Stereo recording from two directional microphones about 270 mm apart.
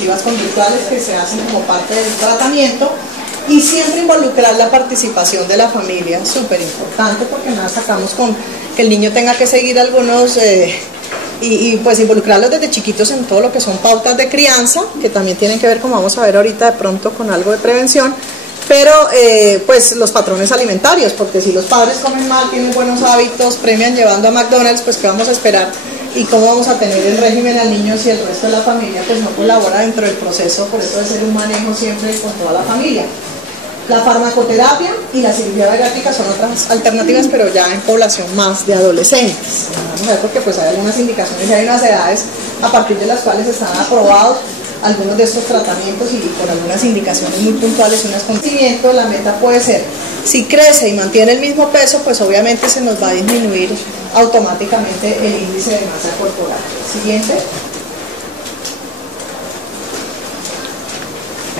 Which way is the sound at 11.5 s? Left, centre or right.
Right.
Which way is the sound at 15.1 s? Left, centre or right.
Centre.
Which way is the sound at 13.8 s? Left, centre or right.
Right.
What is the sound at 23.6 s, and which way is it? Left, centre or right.
Speech, right.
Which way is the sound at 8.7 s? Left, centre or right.
Right.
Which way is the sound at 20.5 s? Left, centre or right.
Centre.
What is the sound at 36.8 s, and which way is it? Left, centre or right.
Speech, right.